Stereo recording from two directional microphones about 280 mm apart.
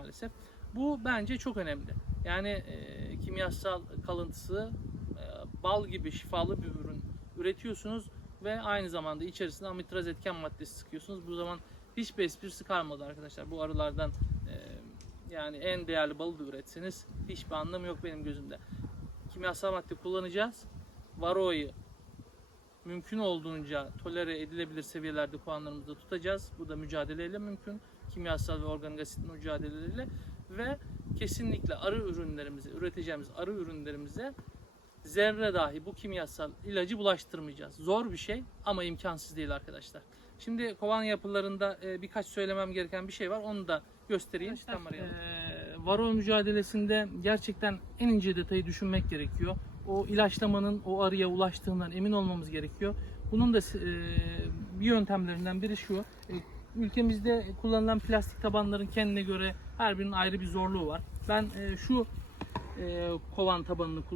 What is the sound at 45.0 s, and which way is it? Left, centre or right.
Speech, left.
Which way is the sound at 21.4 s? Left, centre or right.
Centre.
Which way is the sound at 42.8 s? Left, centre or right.
Centre.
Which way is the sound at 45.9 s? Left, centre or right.
Centre.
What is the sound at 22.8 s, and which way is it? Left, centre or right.
Speech, centre.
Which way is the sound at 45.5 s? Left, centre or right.
Left.